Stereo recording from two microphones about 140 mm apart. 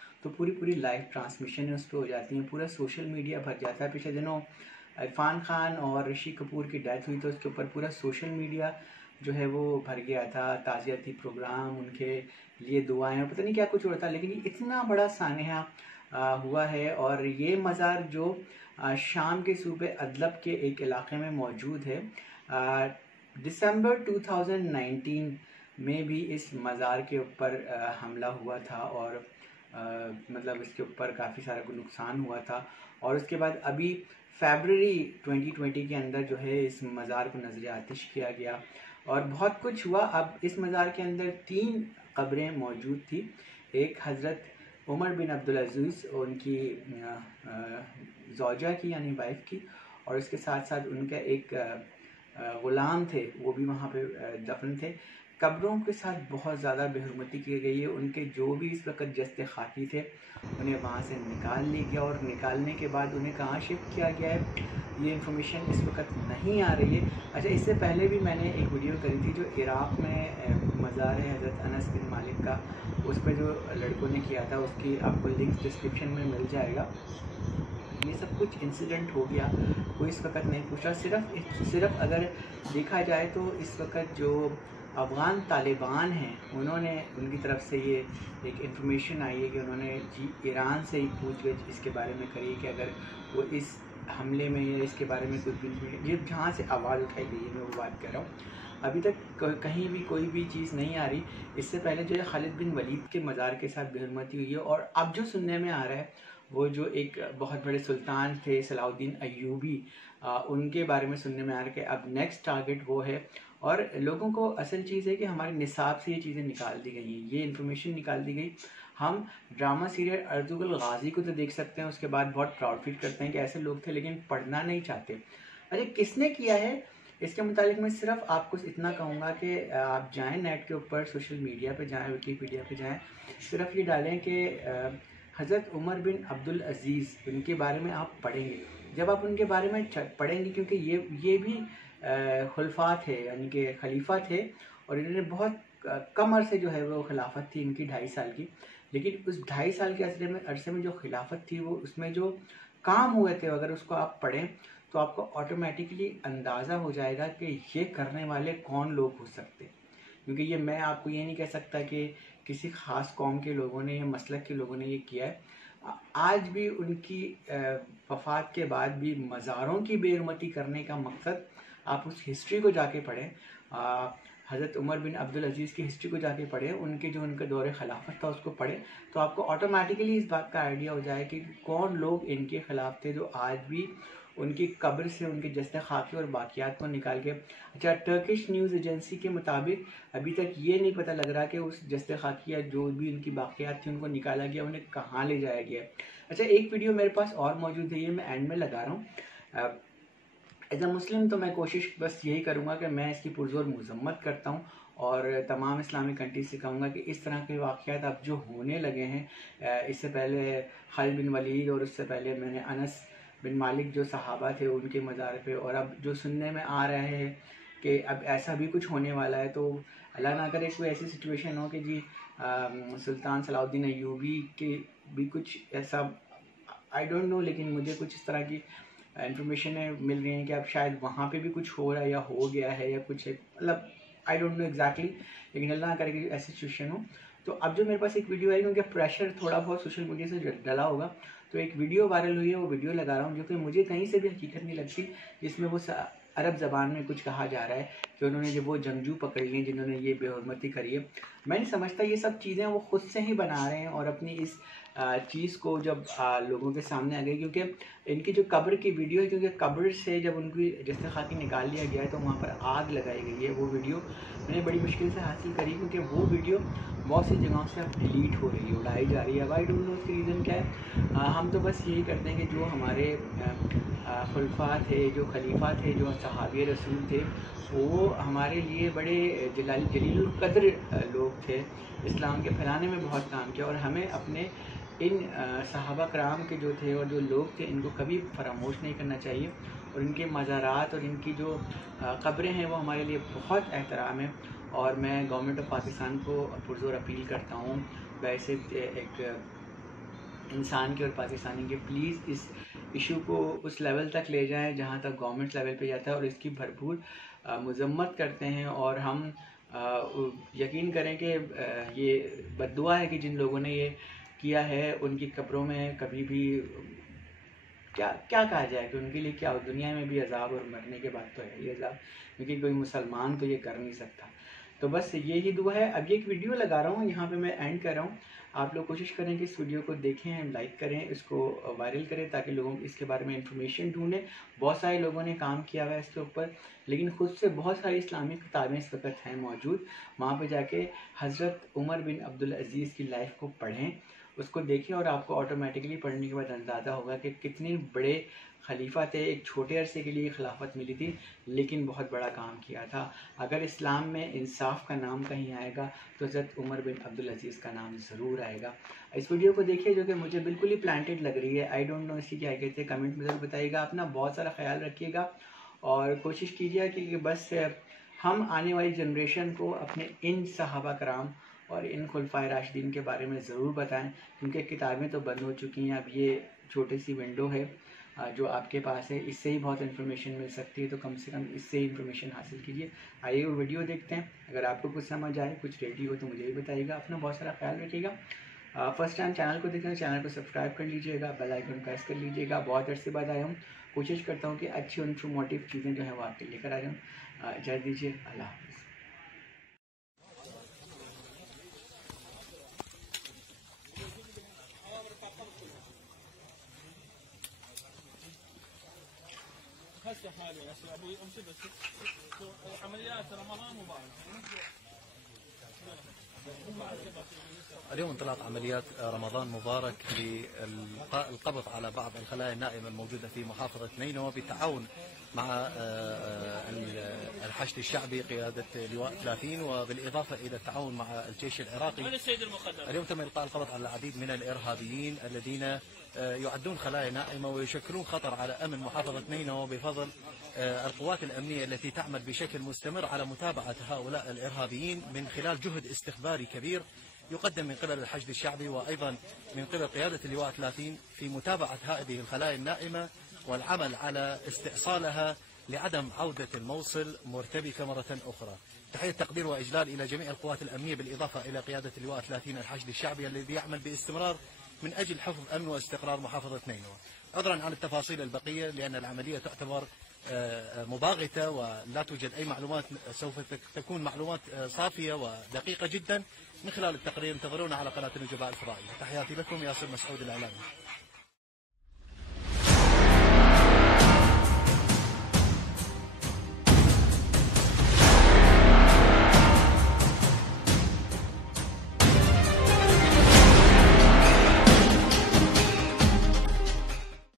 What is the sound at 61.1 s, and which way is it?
Speech, centre (ahead or behind).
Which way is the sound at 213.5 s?
15° left (ahead or behind).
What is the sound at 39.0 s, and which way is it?
A man's voice, 15° left (ahead or behind).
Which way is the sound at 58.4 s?
20° left (ahead or behind).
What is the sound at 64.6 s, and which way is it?
Speech, centre (ahead or behind).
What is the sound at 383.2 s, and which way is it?
Speech, 15° left (ahead or behind).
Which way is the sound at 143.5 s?
20° left (ahead or behind).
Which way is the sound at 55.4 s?
20° left (ahead or behind).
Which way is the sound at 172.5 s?
15° left (ahead or behind).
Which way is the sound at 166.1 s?
15° left (ahead or behind).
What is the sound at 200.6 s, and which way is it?
Speech, 15° left (ahead or behind).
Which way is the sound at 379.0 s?
10° left (ahead or behind).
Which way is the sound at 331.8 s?
15° left (ahead or behind).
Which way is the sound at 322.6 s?
15° left (ahead or behind).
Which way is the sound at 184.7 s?
15° left (ahead or behind).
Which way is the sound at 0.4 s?
15° left (ahead or behind).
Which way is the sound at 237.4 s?
15° left (ahead or behind).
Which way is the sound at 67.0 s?
Centre (ahead or behind).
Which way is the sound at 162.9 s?
20° left (ahead or behind).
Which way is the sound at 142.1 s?
15° left (ahead or behind).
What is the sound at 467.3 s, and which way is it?
A man's voice, 10° left (ahead or behind).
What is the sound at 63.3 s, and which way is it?
A man's voice, 25° left (ahead or behind).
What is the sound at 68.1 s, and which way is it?
Speech, centre (ahead or behind).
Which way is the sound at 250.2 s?
15° left (ahead or behind).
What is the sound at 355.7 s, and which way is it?
Speech, 15° left (ahead or behind).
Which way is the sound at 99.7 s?
Centre (ahead or behind).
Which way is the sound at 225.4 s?
15° left (ahead or behind).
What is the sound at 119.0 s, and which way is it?
Speech, 15° left (ahead or behind).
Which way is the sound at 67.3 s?
15° left (ahead or behind).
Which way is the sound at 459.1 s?
15° left (ahead or behind).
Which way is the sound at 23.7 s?
20° left (ahead or behind).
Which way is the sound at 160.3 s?
15° left (ahead or behind).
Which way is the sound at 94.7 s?
Centre (ahead or behind).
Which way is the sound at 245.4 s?
25° left (ahead or behind).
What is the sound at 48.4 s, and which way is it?
A man's voice, 15° left (ahead or behind).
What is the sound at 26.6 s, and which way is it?
A man's voice, 20° left (ahead or behind).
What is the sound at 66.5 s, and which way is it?
A man's voice, 25° left (ahead or behind).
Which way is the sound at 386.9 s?
10° left (ahead or behind).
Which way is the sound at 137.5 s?
20° left (ahead or behind).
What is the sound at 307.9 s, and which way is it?
A man's voice, 10° left (ahead or behind).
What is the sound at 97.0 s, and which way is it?
A man's voice, centre (ahead or behind).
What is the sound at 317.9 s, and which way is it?
A man's voice, 15° left (ahead or behind).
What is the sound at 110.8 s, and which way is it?
Speech, 20° left (ahead or behind).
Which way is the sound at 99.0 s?
20° left (ahead or behind).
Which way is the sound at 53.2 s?
20° left (ahead or behind).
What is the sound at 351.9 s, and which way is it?
Speech, 15° left (ahead or behind).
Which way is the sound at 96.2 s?
20° left (ahead or behind).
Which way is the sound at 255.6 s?
10° left (ahead or behind).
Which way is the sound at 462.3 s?
10° left (ahead or behind).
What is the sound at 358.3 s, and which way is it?
Speech, 15° left (ahead or behind).